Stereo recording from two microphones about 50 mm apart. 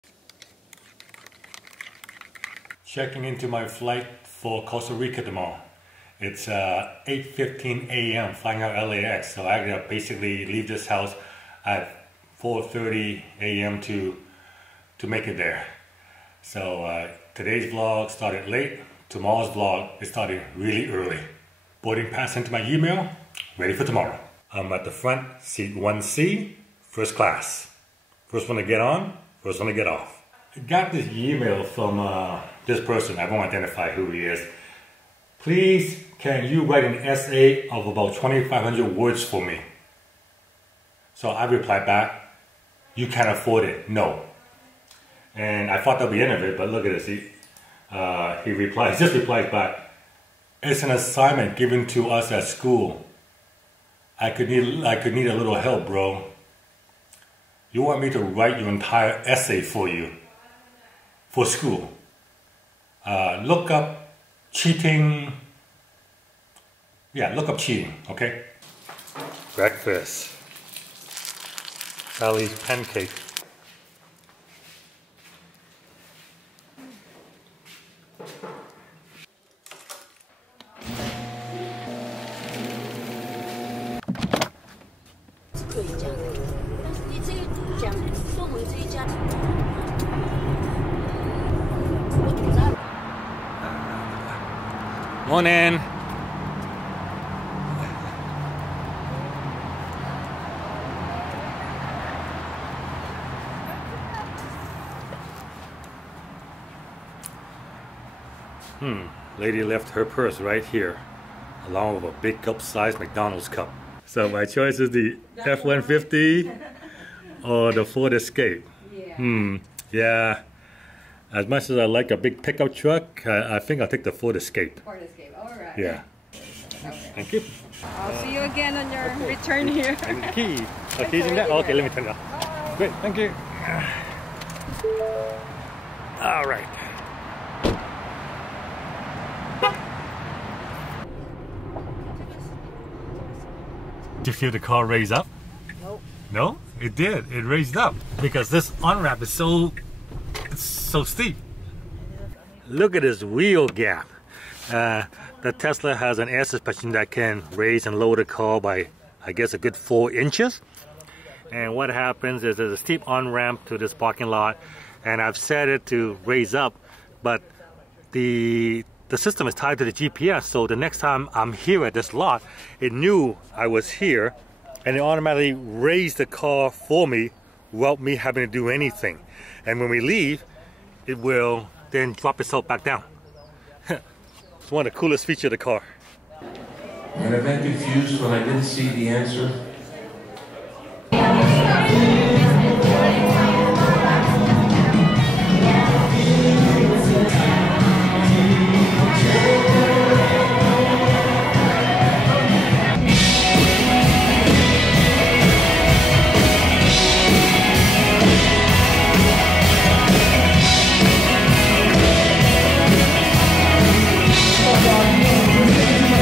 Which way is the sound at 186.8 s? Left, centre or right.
Centre.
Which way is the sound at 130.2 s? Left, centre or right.
Left.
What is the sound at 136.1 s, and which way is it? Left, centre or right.
Speech, left.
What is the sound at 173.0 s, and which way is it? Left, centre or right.
A man's voice, centre.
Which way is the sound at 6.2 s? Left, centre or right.
Centre.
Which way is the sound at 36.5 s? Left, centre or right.
Centre.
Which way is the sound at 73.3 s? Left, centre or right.
Centre.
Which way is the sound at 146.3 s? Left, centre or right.
Centre.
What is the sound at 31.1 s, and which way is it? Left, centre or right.
A man's voice, centre.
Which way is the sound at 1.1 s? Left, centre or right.
Centre.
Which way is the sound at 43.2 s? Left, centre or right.
Centre.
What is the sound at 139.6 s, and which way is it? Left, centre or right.
Car, left.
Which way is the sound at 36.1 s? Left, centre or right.
Centre.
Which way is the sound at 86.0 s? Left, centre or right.
Centre.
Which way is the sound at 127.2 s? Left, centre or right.
Left.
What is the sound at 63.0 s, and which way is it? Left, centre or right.
Speech, centre.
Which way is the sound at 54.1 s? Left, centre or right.
Centre.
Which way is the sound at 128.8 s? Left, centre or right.
Centre.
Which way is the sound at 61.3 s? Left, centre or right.
Centre.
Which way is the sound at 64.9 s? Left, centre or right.
Centre.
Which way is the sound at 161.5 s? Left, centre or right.
Right.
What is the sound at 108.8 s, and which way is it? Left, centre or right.
Speech, centre.